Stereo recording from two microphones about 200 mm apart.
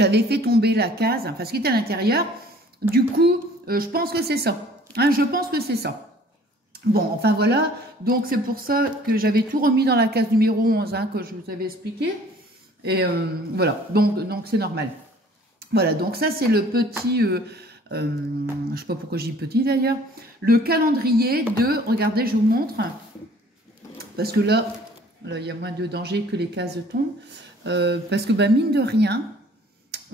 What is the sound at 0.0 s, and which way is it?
A woman's voice, 55° right (ahead or behind).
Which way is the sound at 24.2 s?
55° right (ahead or behind).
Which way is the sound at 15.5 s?
55° right (ahead or behind).